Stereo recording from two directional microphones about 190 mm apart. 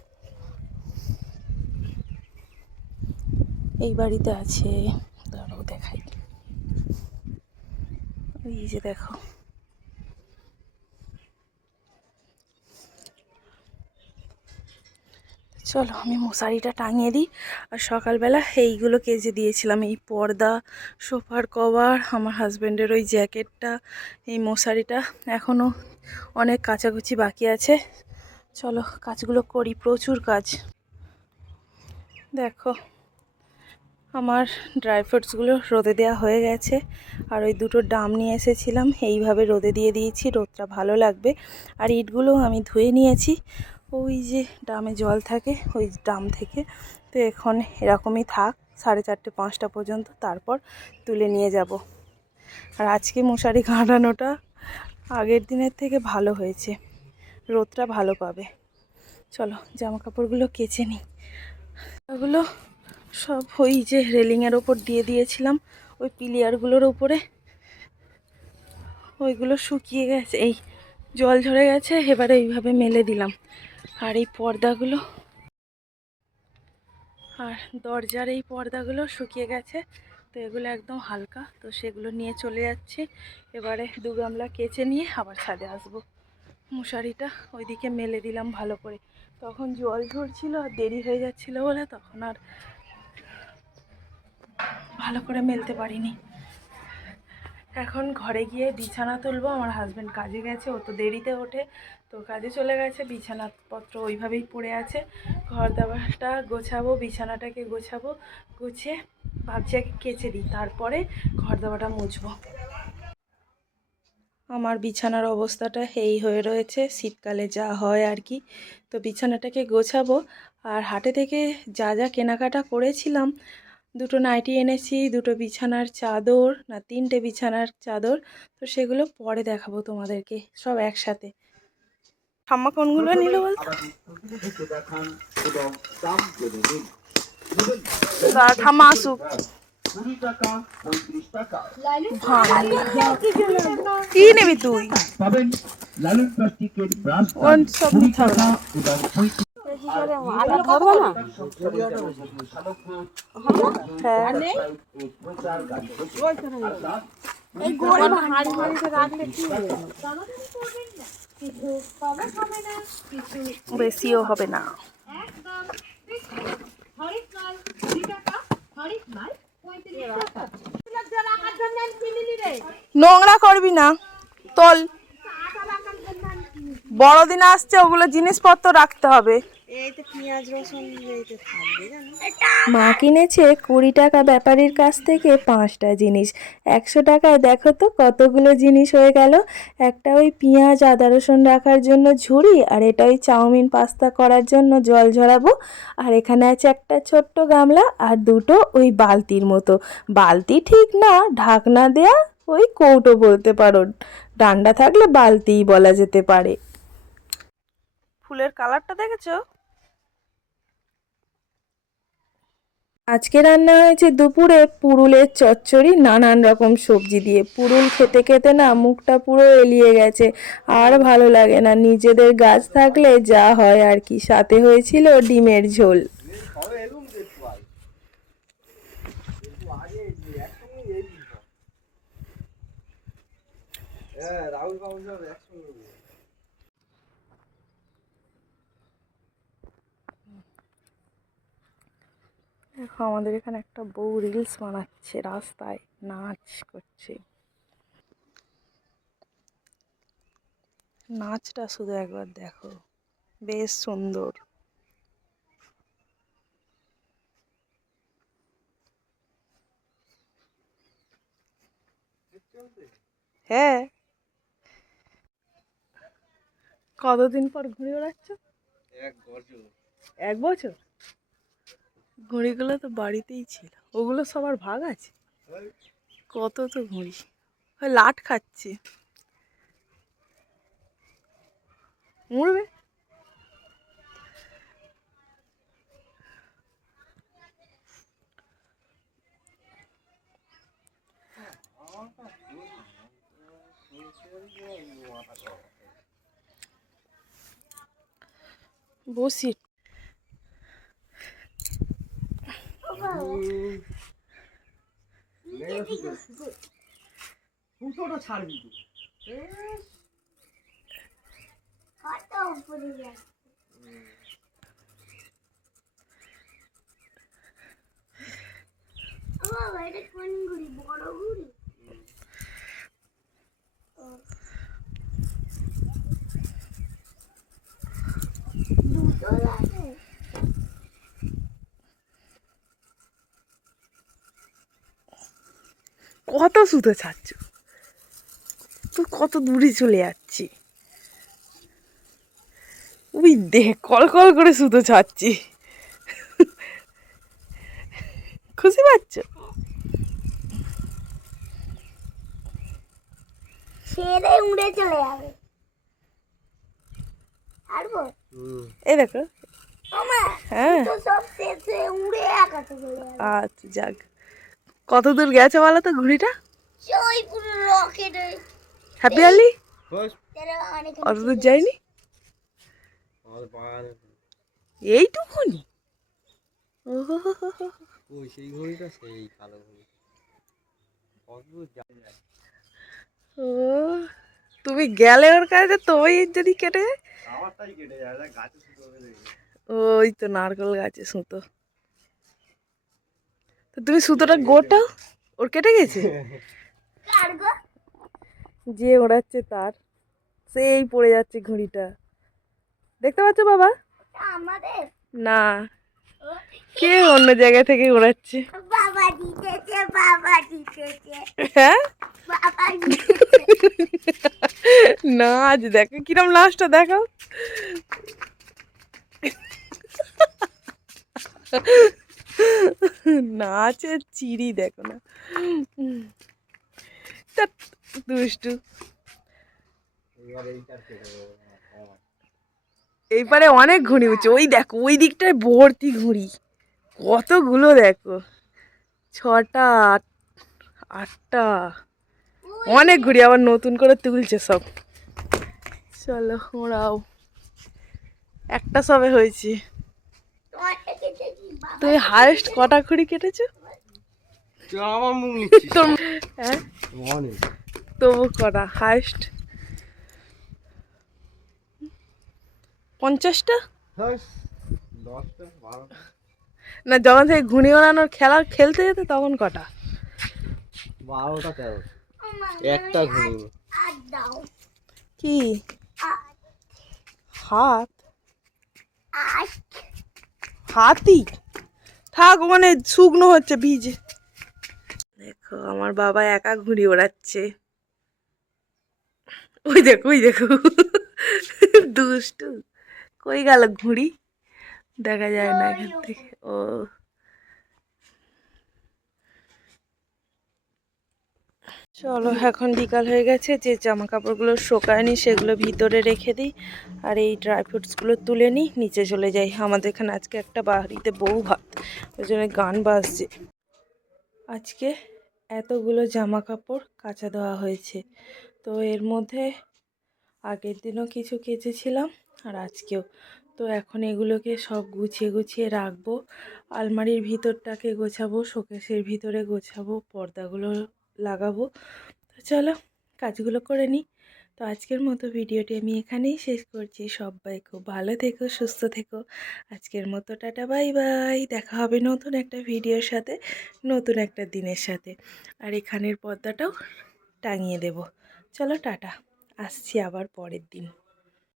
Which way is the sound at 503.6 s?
5° left (ahead or behind).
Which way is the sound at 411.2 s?
Centre (ahead or behind).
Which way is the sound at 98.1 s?
10° left (ahead or behind).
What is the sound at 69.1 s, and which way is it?
Speech, 10° left (ahead or behind).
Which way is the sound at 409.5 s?
15° left (ahead or behind).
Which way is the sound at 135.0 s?
65° left (ahead or behind).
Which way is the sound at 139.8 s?
70° left (ahead or behind).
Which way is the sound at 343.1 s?
10° left (ahead or behind).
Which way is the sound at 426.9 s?
Centre (ahead or behind).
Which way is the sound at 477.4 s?
20° left (ahead or behind).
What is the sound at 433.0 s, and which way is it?
Speech, 15° left (ahead or behind).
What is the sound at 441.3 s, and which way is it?
A man's voice, 5° left (ahead or behind).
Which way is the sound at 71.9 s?
20° left (ahead or behind).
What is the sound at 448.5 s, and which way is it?
Speech, 10° left (ahead or behind).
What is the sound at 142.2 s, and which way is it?
A child's voice, 20° left (ahead or behind).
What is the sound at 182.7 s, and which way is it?
Speech, 45° left (ahead or behind).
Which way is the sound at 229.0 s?
35° right (ahead or behind).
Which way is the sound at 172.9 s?
10° left (ahead or behind).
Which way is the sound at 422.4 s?
5° right (ahead or behind).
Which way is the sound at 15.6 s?
15° left (ahead or behind).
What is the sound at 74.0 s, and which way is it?
Speech, 5° left (ahead or behind).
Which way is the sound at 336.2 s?
5° left (ahead or behind).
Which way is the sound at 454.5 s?
5° left (ahead or behind).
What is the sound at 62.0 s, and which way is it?
Speech, 20° left (ahead or behind).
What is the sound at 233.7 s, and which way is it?
Livestock, centre (ahead or behind).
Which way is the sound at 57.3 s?
Centre (ahead or behind).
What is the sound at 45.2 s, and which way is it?
Speech, 15° left (ahead or behind).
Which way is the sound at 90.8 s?
5° left (ahead or behind).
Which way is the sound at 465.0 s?
25° right (ahead or behind).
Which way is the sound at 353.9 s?
10° left (ahead or behind).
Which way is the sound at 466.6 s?
10° left (ahead or behind).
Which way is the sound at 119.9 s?
5° left (ahead or behind).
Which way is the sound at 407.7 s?
5° left (ahead or behind).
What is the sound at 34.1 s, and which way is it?
Speech, 5° left (ahead or behind).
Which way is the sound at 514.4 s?
Centre (ahead or behind).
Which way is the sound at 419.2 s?
Centre (ahead or behind).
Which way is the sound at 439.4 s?
15° left (ahead or behind).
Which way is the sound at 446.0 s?
15° left (ahead or behind).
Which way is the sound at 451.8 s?
10° left (ahead or behind).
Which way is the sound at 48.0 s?
10° left (ahead or behind).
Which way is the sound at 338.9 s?
15° left (ahead or behind).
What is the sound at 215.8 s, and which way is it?
Speech, 45° left (ahead or behind).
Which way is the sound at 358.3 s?
20° right (ahead or behind).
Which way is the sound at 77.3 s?
Centre (ahead or behind).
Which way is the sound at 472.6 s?
35° right (ahead or behind).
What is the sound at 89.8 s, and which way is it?
Speech, 15° right (ahead or behind).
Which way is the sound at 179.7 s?
55° left (ahead or behind).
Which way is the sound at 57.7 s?
5° left (ahead or behind).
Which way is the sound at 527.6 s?
10° left (ahead or behind).